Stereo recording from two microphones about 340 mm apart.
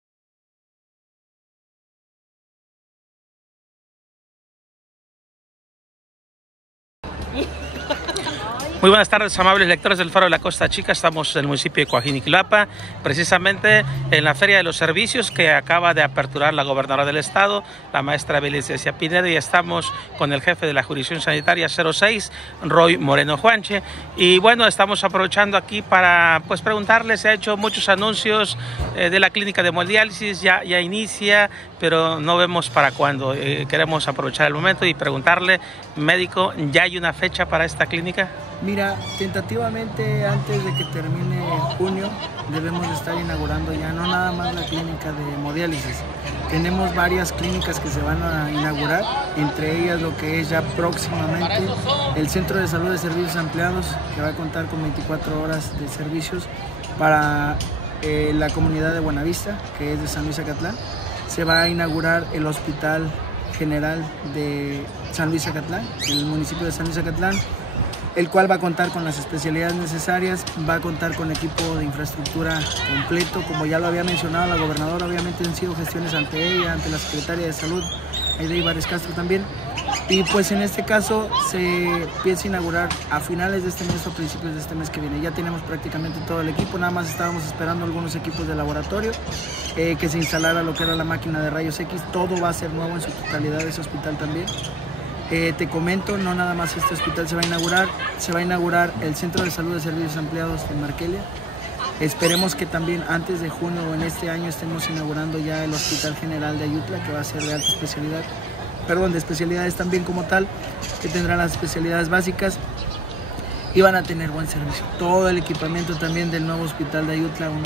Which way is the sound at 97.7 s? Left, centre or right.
Centre.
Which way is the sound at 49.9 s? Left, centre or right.
Centre.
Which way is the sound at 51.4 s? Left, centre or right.
Centre.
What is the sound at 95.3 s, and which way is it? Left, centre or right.
Speech, centre.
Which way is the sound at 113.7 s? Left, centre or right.
Centre.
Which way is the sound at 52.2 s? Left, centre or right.
Centre.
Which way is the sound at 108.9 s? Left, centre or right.
Centre.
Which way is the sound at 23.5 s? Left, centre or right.
Centre.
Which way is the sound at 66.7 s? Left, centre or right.
Centre.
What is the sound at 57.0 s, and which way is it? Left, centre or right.
Speech, centre.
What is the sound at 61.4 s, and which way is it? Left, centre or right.
Speech, centre.